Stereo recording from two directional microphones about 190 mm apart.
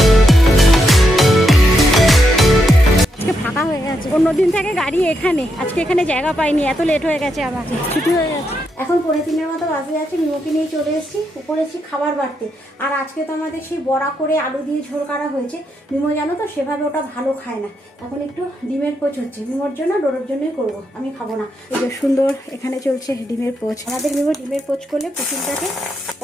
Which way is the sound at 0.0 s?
Centre (ahead or behind).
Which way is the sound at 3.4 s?
15° left (ahead or behind).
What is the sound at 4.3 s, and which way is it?
Speech, 5° left (ahead or behind).